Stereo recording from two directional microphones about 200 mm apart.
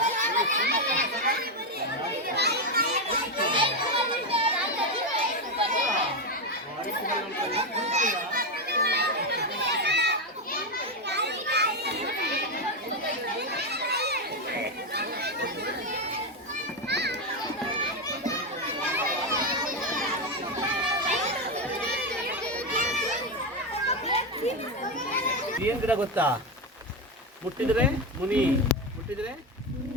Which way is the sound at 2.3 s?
55° right (ahead or behind).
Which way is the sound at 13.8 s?
55° right (ahead or behind).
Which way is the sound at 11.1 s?
60° right (ahead or behind).